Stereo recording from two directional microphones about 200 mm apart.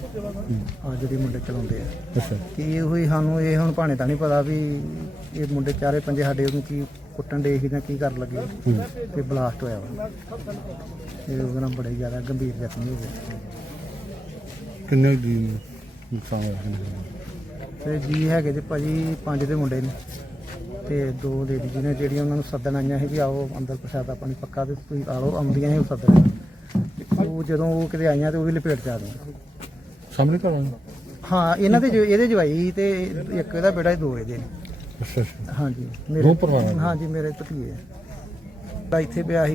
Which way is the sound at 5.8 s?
10° right (ahead or behind).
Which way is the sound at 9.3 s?
Centre (ahead or behind).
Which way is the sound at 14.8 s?
55° right (ahead or behind).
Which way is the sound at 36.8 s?
15° right (ahead or behind).